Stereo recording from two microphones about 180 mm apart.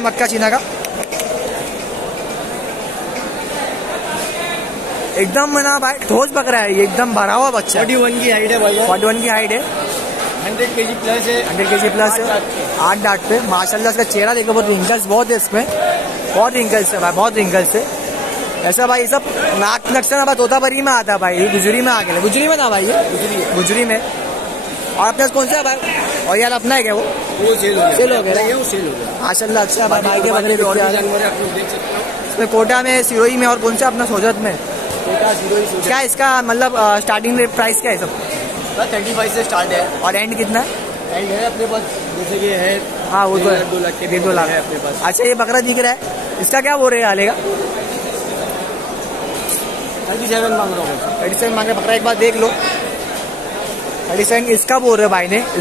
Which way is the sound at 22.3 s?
35° left (ahead or behind).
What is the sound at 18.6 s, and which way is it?
Speech, 20° left (ahead or behind).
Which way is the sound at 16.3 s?
10° left (ahead or behind).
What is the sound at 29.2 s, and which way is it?
Speech, 25° left (ahead or behind).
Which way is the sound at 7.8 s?
55° right (ahead or behind).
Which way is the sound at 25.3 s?
30° left (ahead or behind).